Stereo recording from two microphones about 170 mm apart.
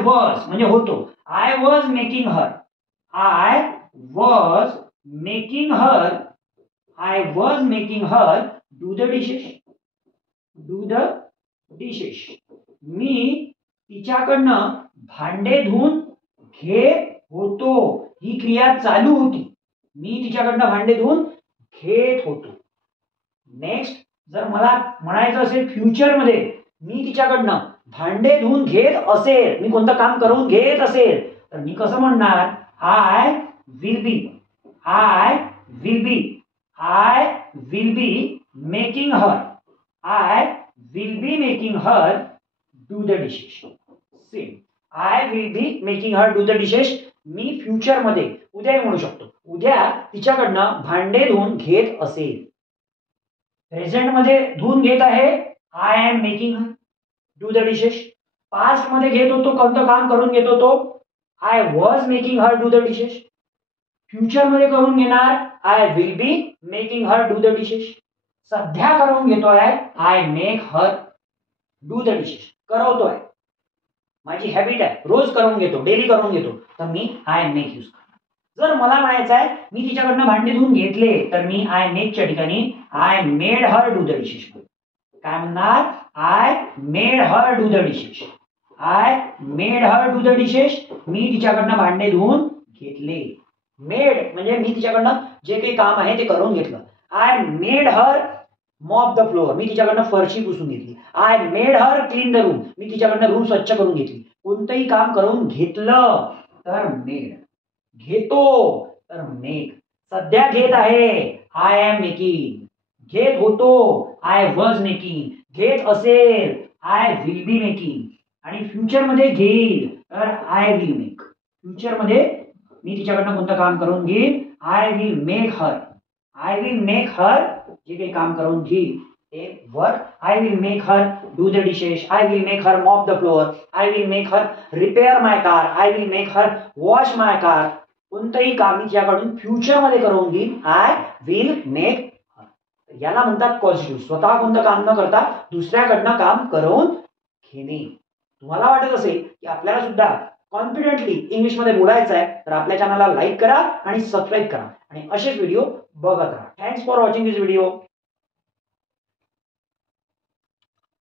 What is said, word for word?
Was म्हणजे होतो. I was making her. I was making her. I was making her do the dishes. Do the dishes. मी तिच्याकडनं भांडे धुवून घेत होतो. ही क्रिया चालू होती. मी तिच्याकडनं भांडे धुवून घेत होतो. नेक्स्ट, जर मला म्हणायचं असेल फ्युचर मध्ये मी तिच्याकडनं भांडे धुवून घेत असेल, मी कोणतं काम करून घेत असेल, तर मी कसं म्हणणार? I will be. I will be. I will be making her. I will be making her do the dishes. Same. I will be making her do the dishes me future मध्ये उद्या म्हणू शकतो. उद्या तिच्याकडनं भांडे धुवून घेत असेल. प्रेझेंट मध्ये धुवून घेत आहे. I am making her do the dishes. Past मध्ये घेत होतो, कोणतं काम करून घेत होतो? I was making her do the dishes. Future मध्ये करून घेणार. I will be making her do the dishes. सध्या करून घेतोय. I make her do the dishes. करवतोय, माझी हॅबिट आहे, रोज करून घेतो, डेली करून घेतो, तर मी आय मेक यूज करतो. जर मला म्हणायचं आहे मी तिच्याकडनं भांडे धुवून घेतले, तर मी आय मेकच्या ठिकाणी I made her do the dishes. काय म्हणणार? I made her do the dishes. I made her do the dishes. मी तिच्याकडनं भांडे धुवून घेतले. मेड म्हणजे मी तिच्याकडनं जे काही काम आहे ते करून घेतलं. I made her MOP the floor. मी तिच्याकडनं फरशी पुसून घेतली. I made her clean the room. Me तिच्याकडनं room स्वच्छ करून घेतली. कोणतंही काम करून घेतलं तर मेड. घेतो तर मेक. सध्या घेत आहे. I am making. घेत होतो. I was making. घेत असेल. I will be making. आणि फ्युचर मध्ये घेईल तर आय विल मेक. फ्युचर मध्ये मी तिच्याकडनं कोणतं काम करून घेईल? I will make her. I will make her जे काही काम करून घेईल ते work. I will make her do the dishes. I will make her MOP the floor. I will make her repair my car. I will make her wash my car. कोणतंही काम मी तिच्याकडून future मध्ये करून घेईल. I will make her. याला म्हणतात positive. स्वतः कोणतं काम न करता दुसऱ्याकडनं काम करून घेणे. तुम्हाला वाटत असेल की आपल्याला सुद्धा कॉन्फिडेंटली इंग्लिश मध्ये बोलायचं आहे, तर आपल्या चॅनलला लाईक करा आणि सबस्क्राईब करा आणि असेच व्हिडिओ बघत राहा. Thanks for watching this video.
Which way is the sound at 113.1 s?
10° right (ahead or behind).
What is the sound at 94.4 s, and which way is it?
A woman's voice, 25° right (ahead or behind).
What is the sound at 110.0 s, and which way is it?
Speech, 10° right (ahead or behind).